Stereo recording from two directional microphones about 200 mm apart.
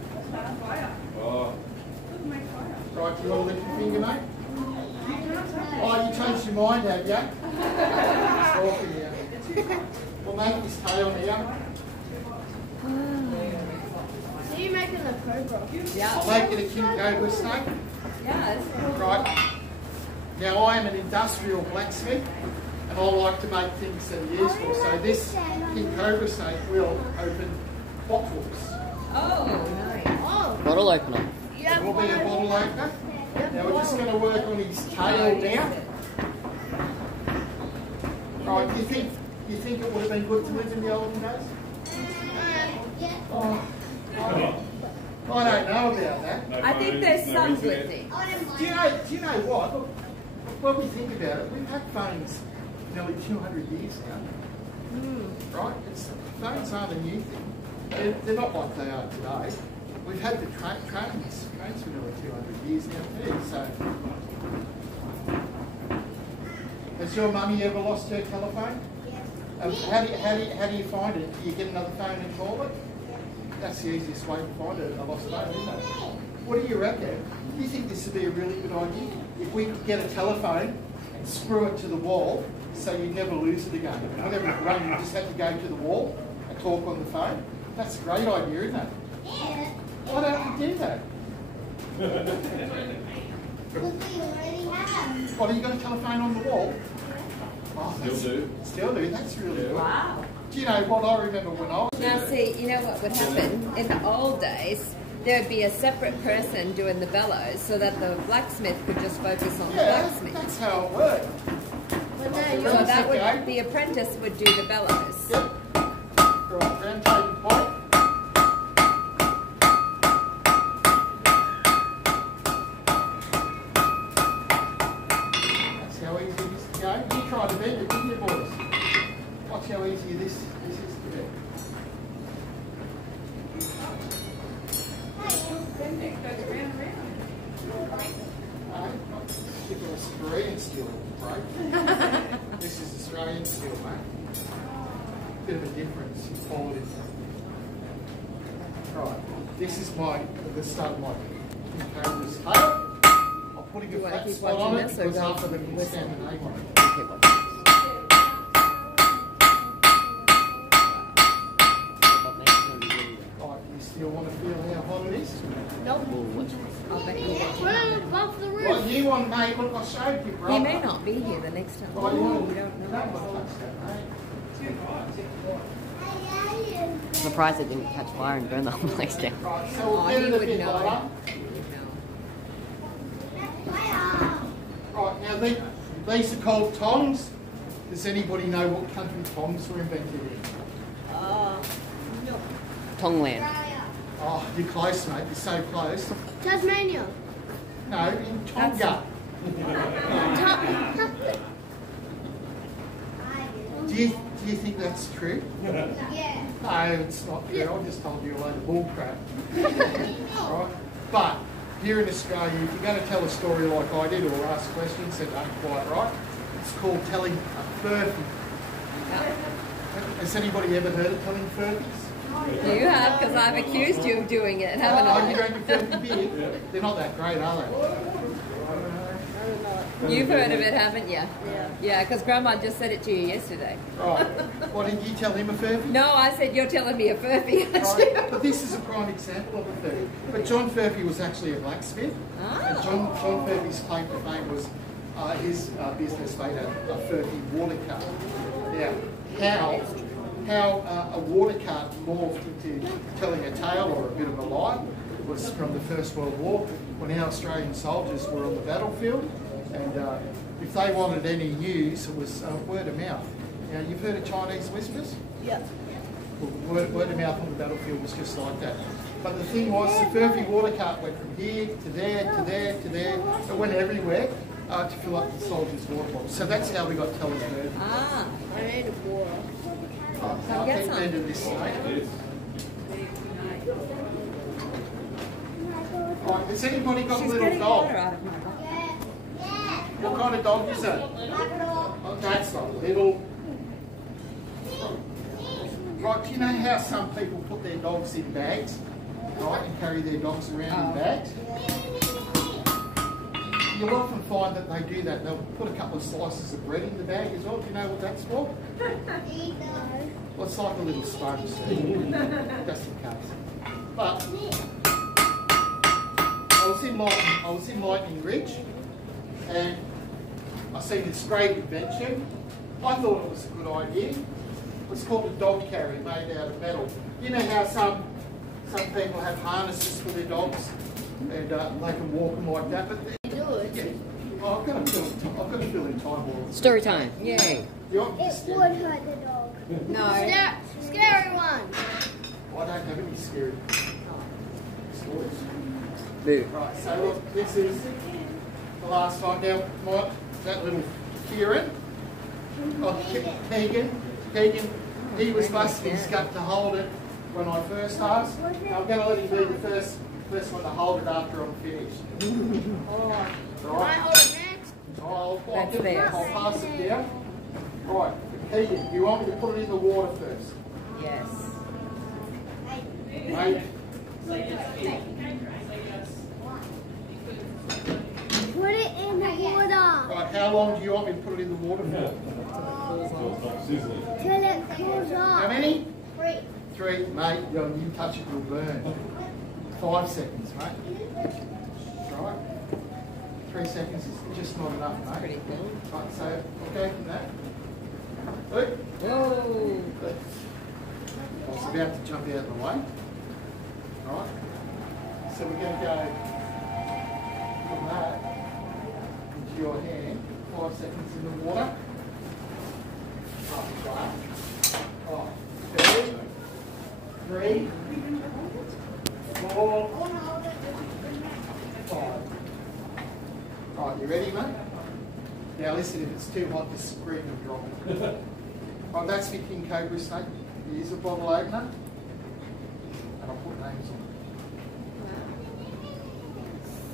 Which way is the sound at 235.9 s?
55° left (ahead or behind).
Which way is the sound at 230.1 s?
55° left (ahead or behind).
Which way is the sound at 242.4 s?
55° left (ahead or behind).